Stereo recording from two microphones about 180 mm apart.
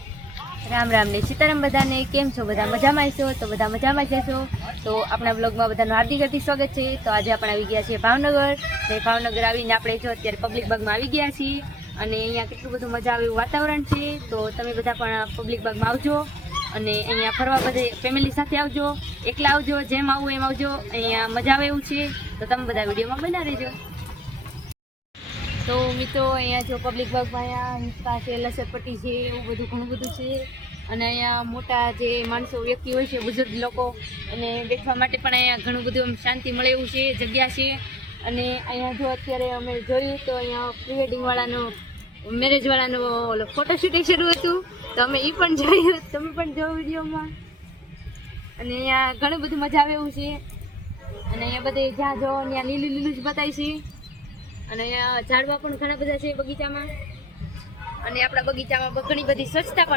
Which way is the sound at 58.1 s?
50° left (ahead or behind).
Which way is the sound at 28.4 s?
40° right (ahead or behind).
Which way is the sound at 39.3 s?
5° right (ahead or behind).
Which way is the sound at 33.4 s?
20° right (ahead or behind).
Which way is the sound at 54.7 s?
50° left (ahead or behind).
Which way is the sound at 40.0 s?
20° left (ahead or behind).